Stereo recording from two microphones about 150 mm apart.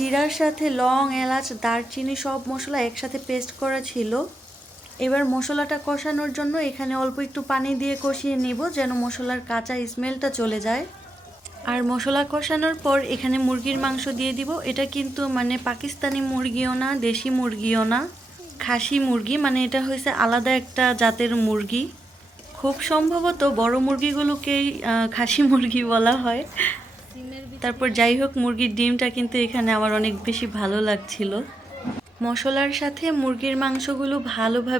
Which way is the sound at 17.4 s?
5° left (ahead or behind).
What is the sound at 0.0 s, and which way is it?
Speech, centre (ahead or behind).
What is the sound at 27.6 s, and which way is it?
Speech, centre (ahead or behind).